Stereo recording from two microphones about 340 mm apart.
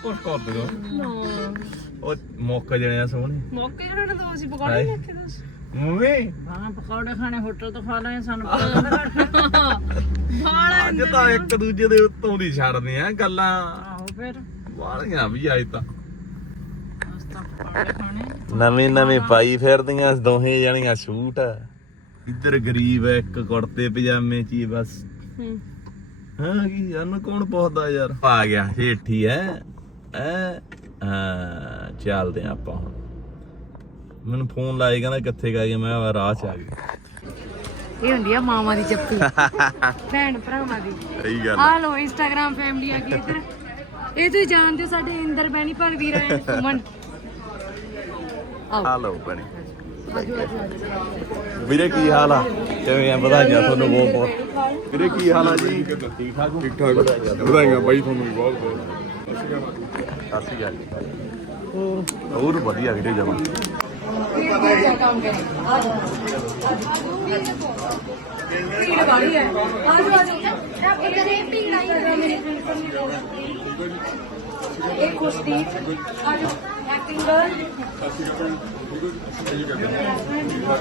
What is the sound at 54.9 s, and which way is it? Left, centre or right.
Speech, centre.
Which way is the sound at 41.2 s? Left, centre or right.
Centre.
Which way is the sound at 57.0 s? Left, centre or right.
Right.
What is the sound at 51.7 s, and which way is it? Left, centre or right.
Speech, centre.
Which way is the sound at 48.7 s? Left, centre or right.
Centre.